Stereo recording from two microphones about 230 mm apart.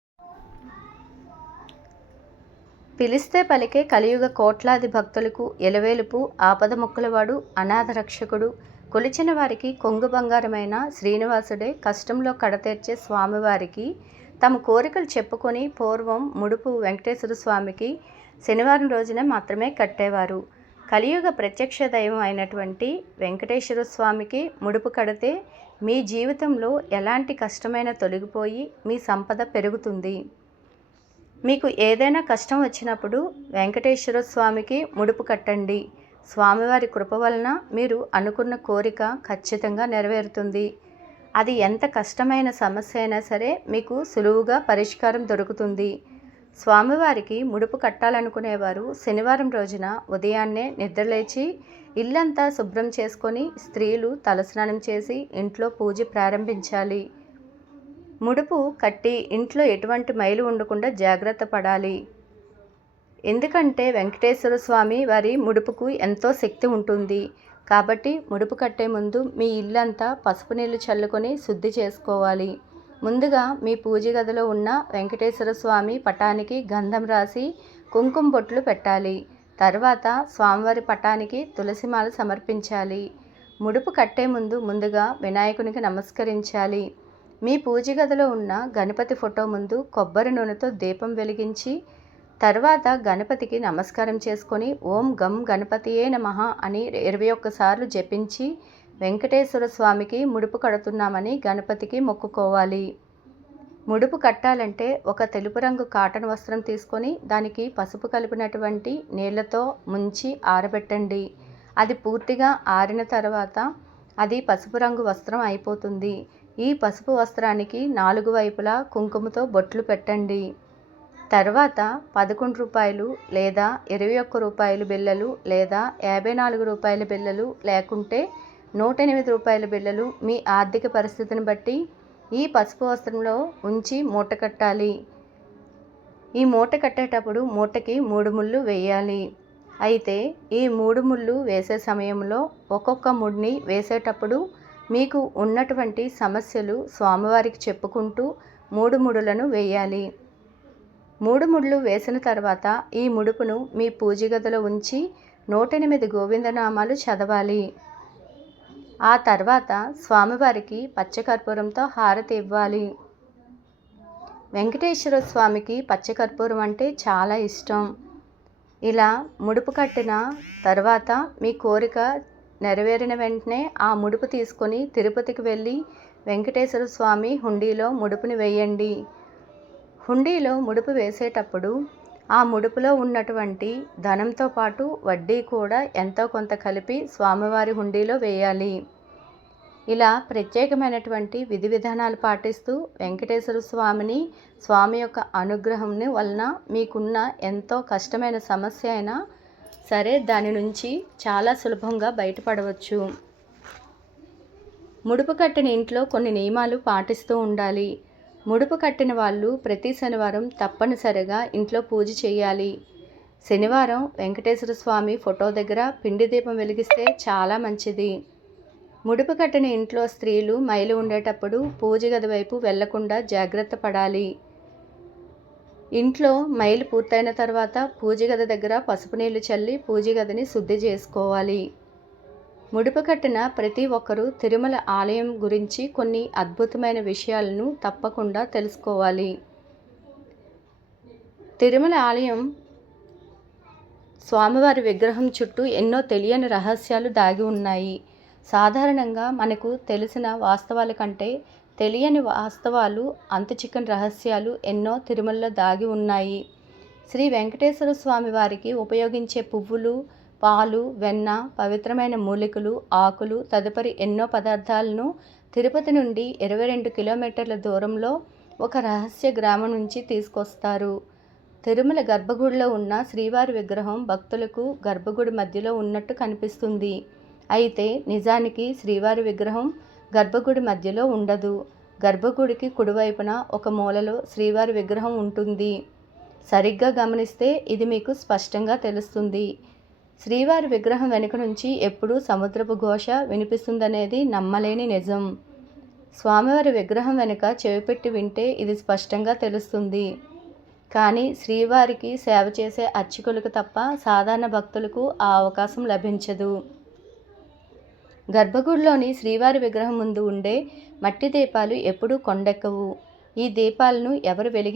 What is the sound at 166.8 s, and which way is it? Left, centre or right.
A woman's voice, centre.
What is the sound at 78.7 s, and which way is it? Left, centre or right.
A woman's voice, centre.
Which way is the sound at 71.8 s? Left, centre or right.
Centre.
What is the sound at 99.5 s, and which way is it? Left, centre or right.
Speech, centre.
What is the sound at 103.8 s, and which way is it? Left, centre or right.
Speech, centre.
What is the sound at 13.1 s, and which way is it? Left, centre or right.
Speech, centre.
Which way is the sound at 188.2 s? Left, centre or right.
Centre.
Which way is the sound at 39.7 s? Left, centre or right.
Centre.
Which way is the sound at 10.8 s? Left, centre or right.
Centre.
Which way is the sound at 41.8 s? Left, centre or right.
Centre.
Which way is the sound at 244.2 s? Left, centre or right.
Centre.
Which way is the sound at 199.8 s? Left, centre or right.
Centre.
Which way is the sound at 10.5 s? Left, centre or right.
Centre.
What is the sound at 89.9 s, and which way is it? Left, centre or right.
Speech, centre.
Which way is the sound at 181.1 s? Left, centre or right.
Centre.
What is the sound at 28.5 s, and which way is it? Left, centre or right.
A woman's voice, right.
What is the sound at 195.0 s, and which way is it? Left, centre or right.
A woman's voice, centre.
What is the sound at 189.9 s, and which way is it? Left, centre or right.
A woman's voice, centre.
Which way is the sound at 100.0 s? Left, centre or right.
Centre.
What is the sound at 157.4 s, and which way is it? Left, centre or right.
A woman's voice, centre.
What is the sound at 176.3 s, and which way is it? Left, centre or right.
A woman's voice, centre.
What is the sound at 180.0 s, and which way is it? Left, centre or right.
A woman's voice, centre.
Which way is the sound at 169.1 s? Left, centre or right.
Centre.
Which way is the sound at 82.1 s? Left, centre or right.
Centre.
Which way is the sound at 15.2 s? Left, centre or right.
Centre.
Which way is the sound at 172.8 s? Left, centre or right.
Centre.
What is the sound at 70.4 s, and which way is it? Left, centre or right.
A woman's voice, centre.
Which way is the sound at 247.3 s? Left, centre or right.
Centre.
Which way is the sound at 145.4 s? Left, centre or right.
Centre.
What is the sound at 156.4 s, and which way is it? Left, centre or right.
A woman's voice, centre.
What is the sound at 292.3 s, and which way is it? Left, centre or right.
A woman's voice, centre.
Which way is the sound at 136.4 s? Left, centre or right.
Centre.